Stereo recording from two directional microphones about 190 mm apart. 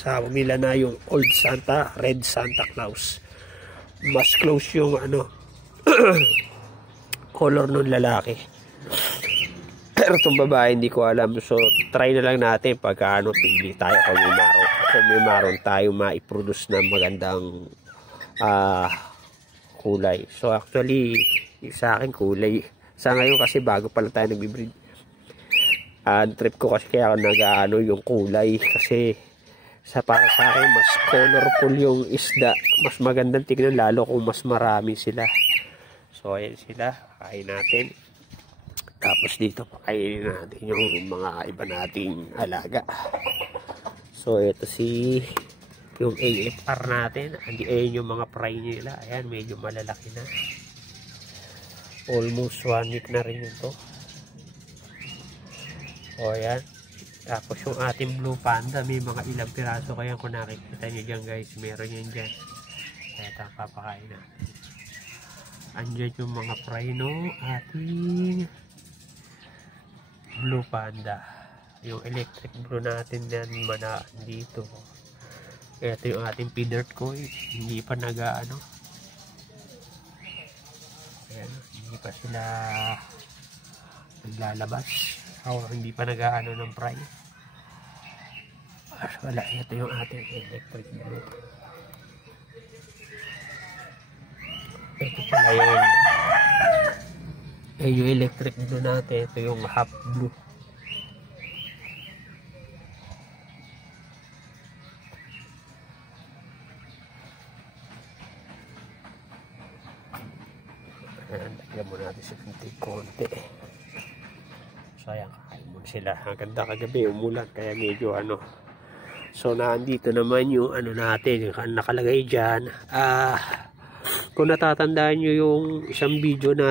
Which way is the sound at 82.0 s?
20° right (ahead or behind).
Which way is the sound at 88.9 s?
5° right (ahead or behind).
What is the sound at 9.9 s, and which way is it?
Speech, 10° left (ahead or behind).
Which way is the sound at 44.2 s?
20° left (ahead or behind).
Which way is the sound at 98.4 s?
20° right (ahead or behind).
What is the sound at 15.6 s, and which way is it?
Speech, 15° left (ahead or behind).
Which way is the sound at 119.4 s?
10° left (ahead or behind).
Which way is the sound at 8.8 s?
15° left (ahead or behind).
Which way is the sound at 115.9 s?
15° right (ahead or behind).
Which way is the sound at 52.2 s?
10° left (ahead or behind).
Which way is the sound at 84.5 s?
10° right (ahead or behind).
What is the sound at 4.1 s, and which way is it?
Speech, 10° left (ahead or behind).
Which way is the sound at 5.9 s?
Centre (ahead or behind).